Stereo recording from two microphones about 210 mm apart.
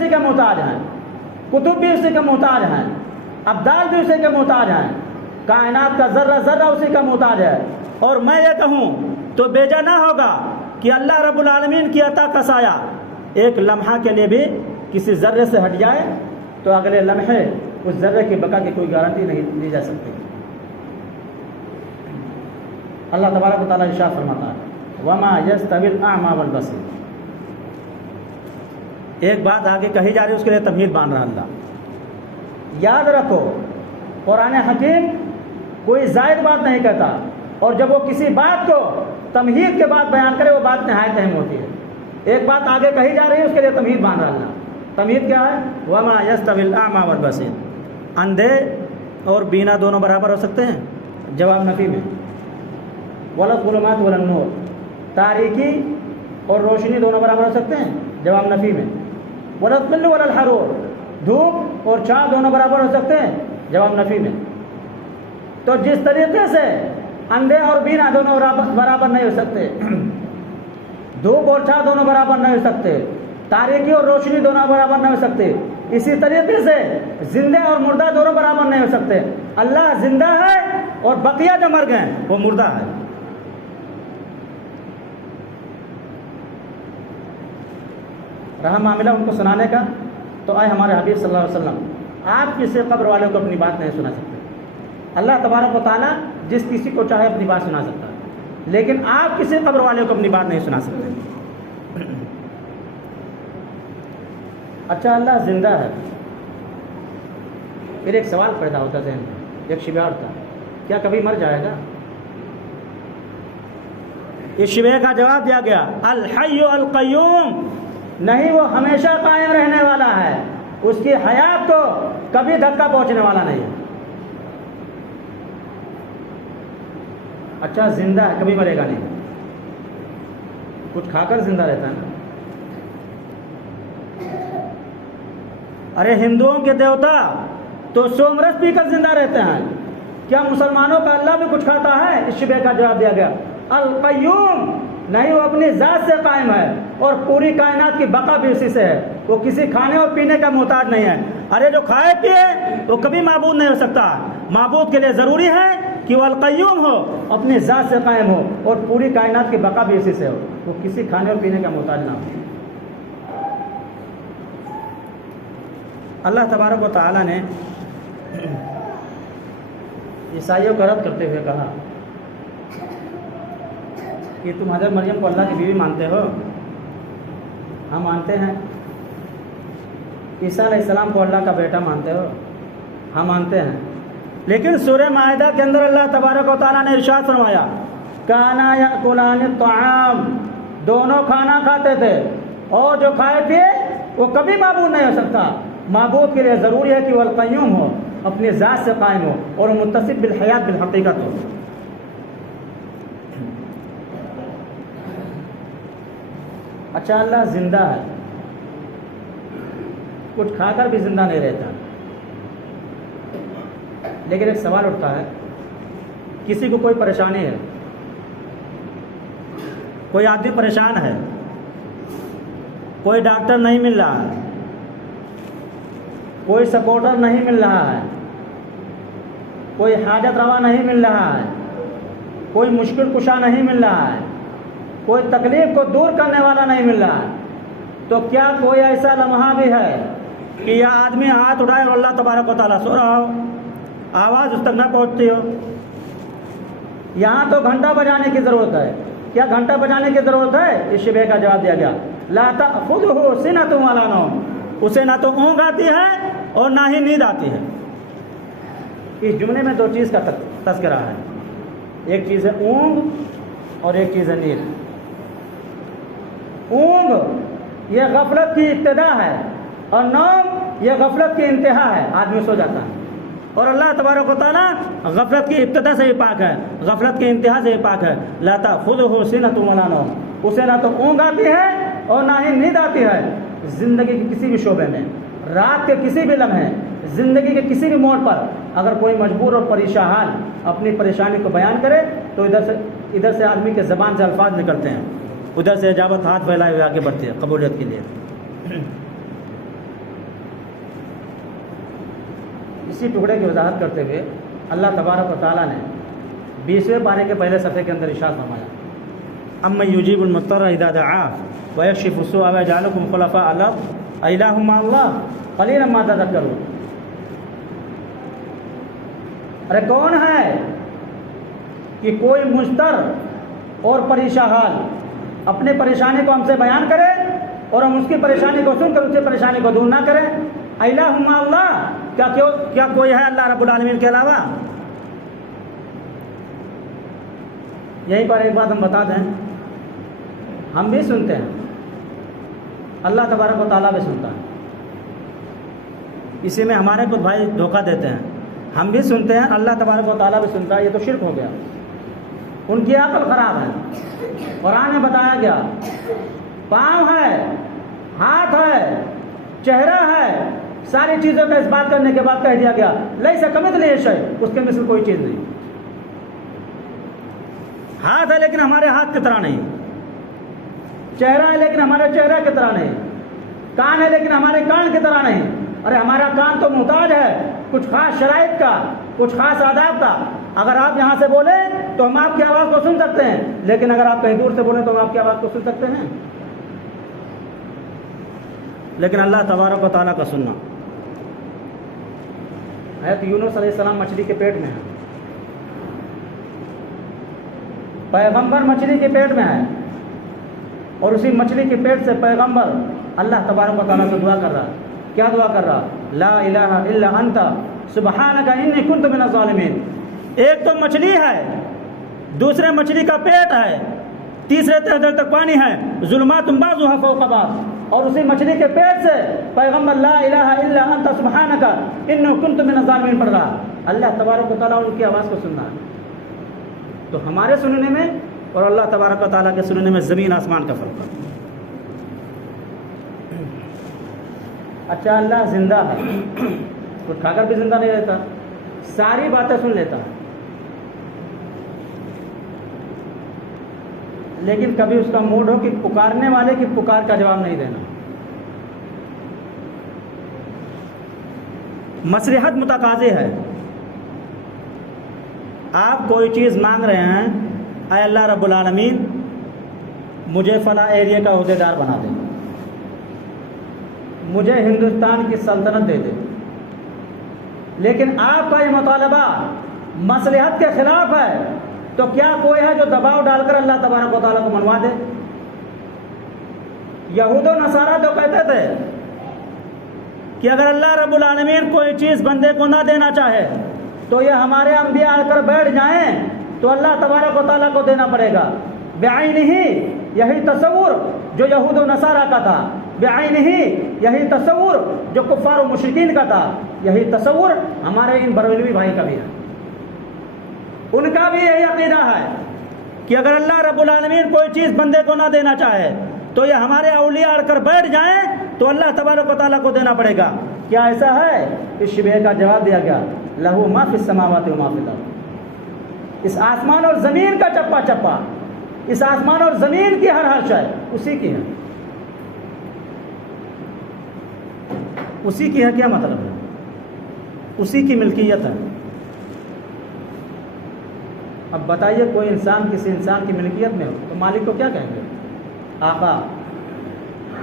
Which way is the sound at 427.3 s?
50° right (ahead or behind).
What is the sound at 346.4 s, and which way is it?
A man's voice, 80° right.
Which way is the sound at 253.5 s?
55° right (ahead or behind).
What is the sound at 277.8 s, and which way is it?
A man's voice, 55° right (ahead or behind).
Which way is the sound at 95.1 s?
50° right (ahead or behind).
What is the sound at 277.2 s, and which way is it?
A man's voice, 90° right.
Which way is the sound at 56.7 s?
50° right (ahead or behind).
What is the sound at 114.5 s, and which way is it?
A man's voice, 65° right (ahead or behind).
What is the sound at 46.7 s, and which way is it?
A man's voice, 60° right (ahead or behind).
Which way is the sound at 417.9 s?
55° right (ahead or behind).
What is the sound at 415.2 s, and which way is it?
A man's voice, 65° right (ahead or behind).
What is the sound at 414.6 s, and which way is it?
A man's voice, 90° right.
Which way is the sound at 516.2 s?
50° right (ahead or behind).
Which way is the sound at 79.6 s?
50° right (ahead or behind).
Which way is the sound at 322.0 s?
50° right (ahead or behind).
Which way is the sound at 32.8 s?
55° right (ahead or behind).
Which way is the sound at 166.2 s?
60° right (ahead or behind).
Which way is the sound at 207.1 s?
55° right (ahead or behind).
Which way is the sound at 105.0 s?
50° right (ahead or behind).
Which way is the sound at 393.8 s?
55° right (ahead or behind).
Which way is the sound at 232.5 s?
50° right (ahead or behind).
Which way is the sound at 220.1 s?
60° right (ahead or behind).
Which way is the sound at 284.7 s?
55° right (ahead or behind).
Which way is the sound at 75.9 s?
50° right (ahead or behind).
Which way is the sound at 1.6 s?
50° right (ahead or behind).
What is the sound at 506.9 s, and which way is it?
A man's voice, 90° right.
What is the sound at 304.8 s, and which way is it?
A man's voice, 55° right (ahead or behind).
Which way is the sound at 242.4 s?
90° right.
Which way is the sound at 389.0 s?
85° right.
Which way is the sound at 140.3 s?
50° right (ahead or behind).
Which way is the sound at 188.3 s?
60° right (ahead or behind).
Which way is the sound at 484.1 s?
55° right (ahead or behind).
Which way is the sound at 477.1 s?
50° right (ahead or behind).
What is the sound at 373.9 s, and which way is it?
A man's voice, 50° right (ahead or behind).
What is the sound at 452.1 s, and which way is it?
A man's voice, 75° right (ahead or behind).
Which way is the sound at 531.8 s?
55° right (ahead or behind).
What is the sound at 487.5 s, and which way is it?
A man's voice, 55° right (ahead or behind).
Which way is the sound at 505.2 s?
55° right (ahead or behind).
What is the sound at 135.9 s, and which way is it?
A man's voice, 60° right (ahead or behind).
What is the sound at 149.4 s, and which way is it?
A man's voice, 50° right (ahead or behind).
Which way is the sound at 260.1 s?
70° right (ahead or behind).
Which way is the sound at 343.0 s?
55° right (ahead or behind).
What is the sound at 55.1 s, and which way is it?
A man's voice, 50° right (ahead or behind).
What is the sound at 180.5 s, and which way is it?
A woman's voice, 50° right (ahead or behind).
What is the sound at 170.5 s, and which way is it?
A man's voice, 65° right (ahead or behind).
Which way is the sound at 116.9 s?
90° right.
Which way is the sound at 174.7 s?
55° right (ahead or behind).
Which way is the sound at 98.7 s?
50° right (ahead or behind).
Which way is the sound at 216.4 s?
55° right (ahead or behind).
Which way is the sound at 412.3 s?
90° right.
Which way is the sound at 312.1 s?
75° right (ahead or behind).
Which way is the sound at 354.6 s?
55° right (ahead or behind).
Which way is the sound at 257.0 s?
90° right.